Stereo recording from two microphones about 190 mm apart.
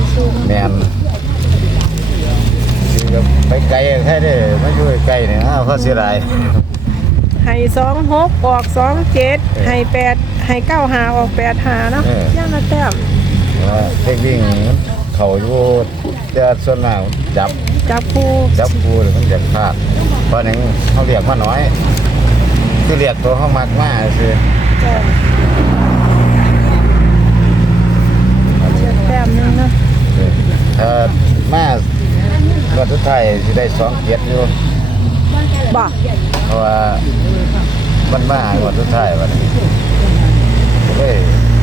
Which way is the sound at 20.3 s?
20° right (ahead or behind).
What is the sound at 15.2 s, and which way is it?
Speech, 30° right (ahead or behind).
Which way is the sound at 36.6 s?
20° right (ahead or behind).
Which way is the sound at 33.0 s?
20° right (ahead or behind).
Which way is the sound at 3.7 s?
25° right (ahead or behind).